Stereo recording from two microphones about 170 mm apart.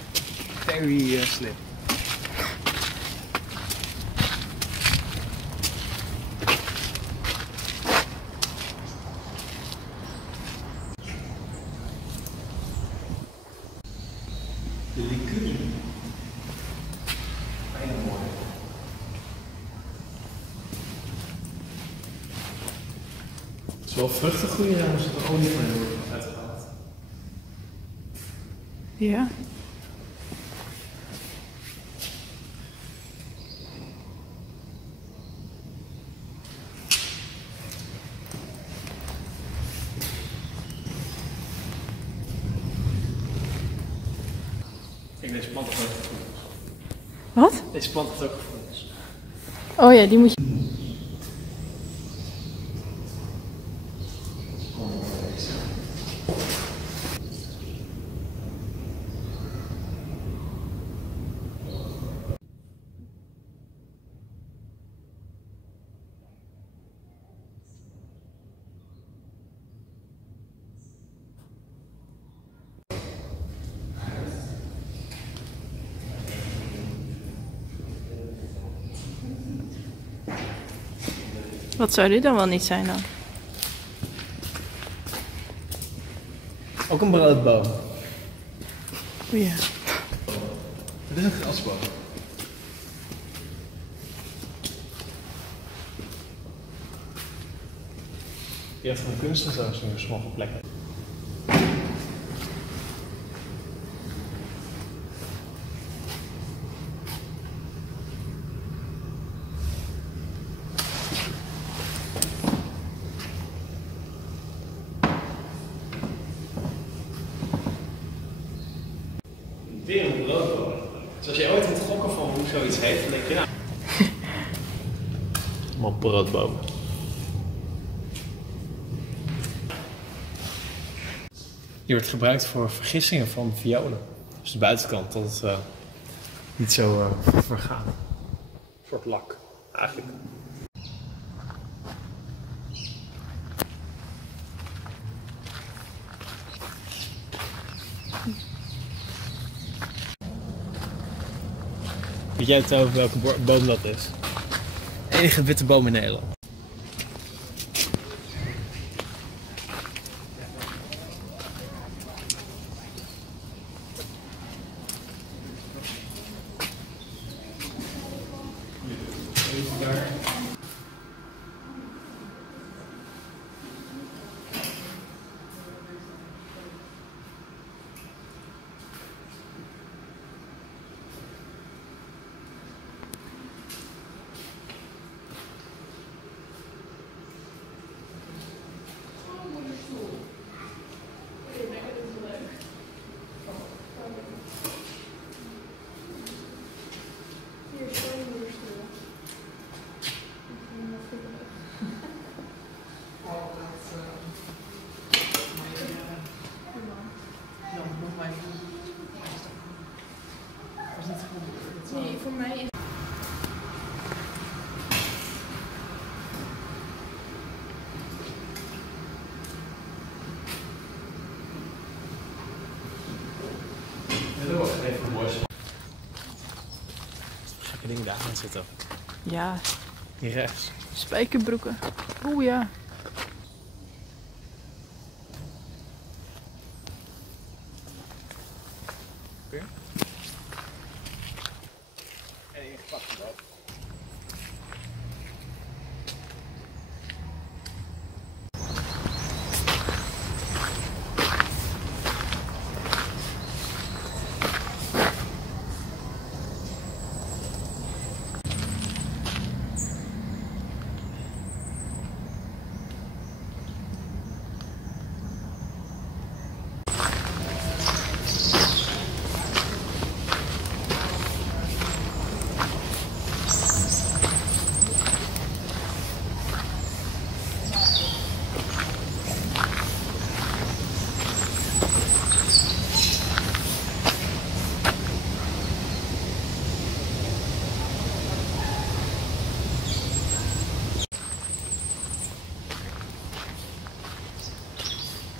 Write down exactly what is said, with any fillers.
very uh, slip. De liqueur. Bijna mooi. Het is wel vruchtig goed, ja, als er olie van wordt uitgehaald. Ja. Ik denk deze plant heeft ook gevoelens. Wat? Deze plant heeft ook gevoelens. Oh ja, die moet je... Wat zou dit dan wel niet zijn dan? Ook een broodboom. O ja. Het is een grasboom. Je hebt gewoon kunstgras in sommige plekken. Weer een broodboom. Dus als je ooit moet gokken van hoe zoiets heet, dan denk je nou... Allemaal broodbomen. Die wordt gebruikt voor vergissingen van violen. Dus de buitenkant, dat het uh, niet zo uh, vergaan. Een soort lak, eigenlijk. Weet jij het over welke boom dat is? De enige witte boom in Nederland. Nee, voor mij is... Ja, dat wordt even een mooiste. Gekke dingen daar aan zitten. Ja. Hier rechts. Spijkerbroeken. Oeh ja. Weer? En ingepakt erop.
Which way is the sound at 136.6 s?
55° right (ahead or behind).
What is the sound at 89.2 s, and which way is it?
Dog, 5° right (ahead or behind).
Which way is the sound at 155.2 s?
70° right (ahead or behind).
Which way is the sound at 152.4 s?
40° right (ahead or behind).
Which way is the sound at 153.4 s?
55° right (ahead or behind).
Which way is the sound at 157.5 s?
45° left (ahead or behind).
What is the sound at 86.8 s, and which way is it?
Speech, 60° right (ahead or behind).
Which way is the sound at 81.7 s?
Centre (ahead or behind).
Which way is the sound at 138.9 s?
90° right.